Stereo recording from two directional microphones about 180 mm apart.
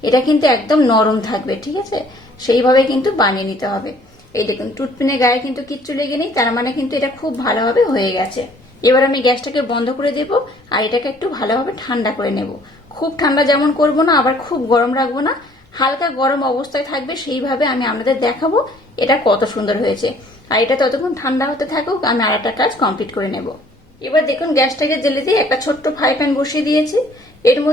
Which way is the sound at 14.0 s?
20° left (ahead or behind).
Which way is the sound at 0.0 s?
20° left (ahead or behind).